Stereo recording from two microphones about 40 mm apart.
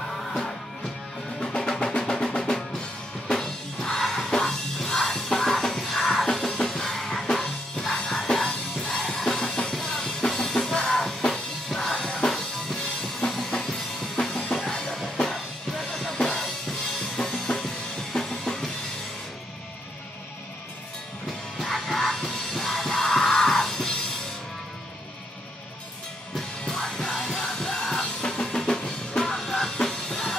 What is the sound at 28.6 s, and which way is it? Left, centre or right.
Drum, centre.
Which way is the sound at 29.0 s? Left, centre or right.
Centre.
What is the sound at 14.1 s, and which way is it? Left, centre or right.
Music, centre.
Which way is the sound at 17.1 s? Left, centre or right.
Centre.